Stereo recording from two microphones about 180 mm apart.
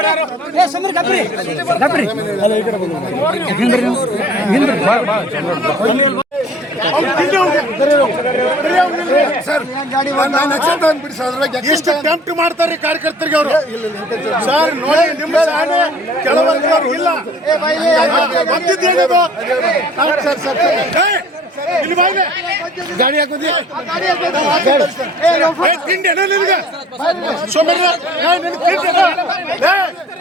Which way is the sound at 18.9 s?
20° right (ahead or behind).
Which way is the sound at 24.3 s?
45° right (ahead or behind).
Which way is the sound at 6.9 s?
5° left (ahead or behind).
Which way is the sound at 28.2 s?
15° right (ahead or behind).